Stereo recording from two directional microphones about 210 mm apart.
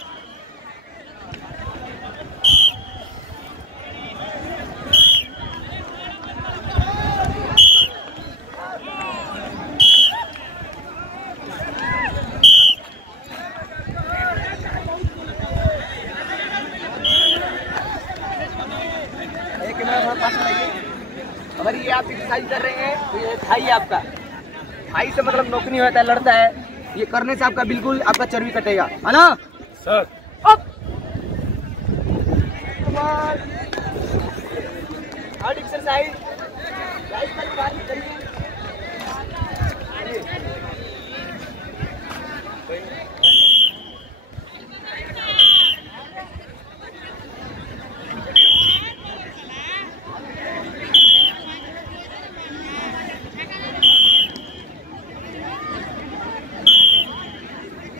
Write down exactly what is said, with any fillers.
अगर ये आप एक्सरसाइज कर रहे हैं तो ये थाई आपका थाई से मतलब नौकरी होता है, लड़ता है, ये करने से आपका बिल्कुल आपका चर्बी कटेगा, है ना सर। अब हार्ड एक्सरसाइज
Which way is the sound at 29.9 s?
20° left (ahead or behind).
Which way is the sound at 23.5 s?
5° right (ahead or behind).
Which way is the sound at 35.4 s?
10° right (ahead or behind).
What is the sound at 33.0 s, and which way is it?
Speech, centre (ahead or behind).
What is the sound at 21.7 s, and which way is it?
Speech, centre (ahead or behind).